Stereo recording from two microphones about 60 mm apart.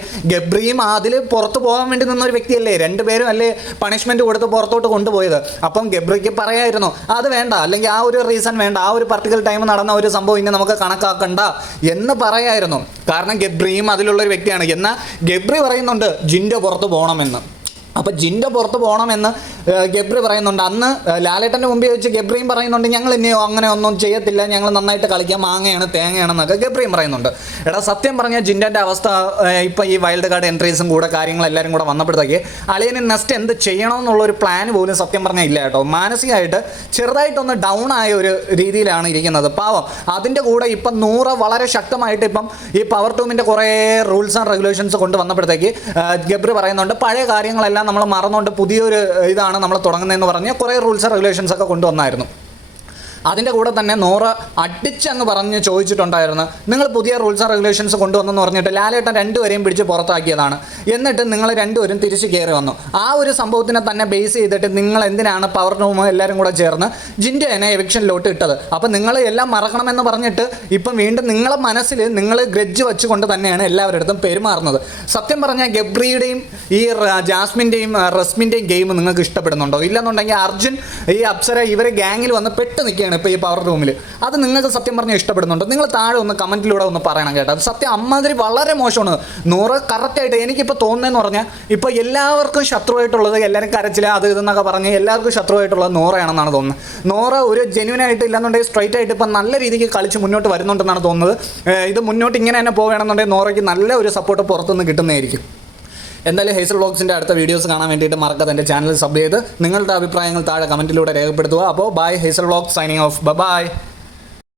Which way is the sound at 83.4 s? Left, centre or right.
Right.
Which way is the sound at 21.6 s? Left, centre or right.
Right.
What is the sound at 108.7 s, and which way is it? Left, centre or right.
Speech, right.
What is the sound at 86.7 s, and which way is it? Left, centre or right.
Speech, right.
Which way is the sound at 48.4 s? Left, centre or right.
Right.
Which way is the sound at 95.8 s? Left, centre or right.
Right.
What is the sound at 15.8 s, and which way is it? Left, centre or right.
Speech, right.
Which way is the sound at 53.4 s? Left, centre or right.
Right.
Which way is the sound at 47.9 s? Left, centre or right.
Right.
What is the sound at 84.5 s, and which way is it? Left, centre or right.
Speech, right.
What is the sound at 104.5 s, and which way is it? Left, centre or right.
Speech, right.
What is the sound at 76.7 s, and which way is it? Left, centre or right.
Speech, right.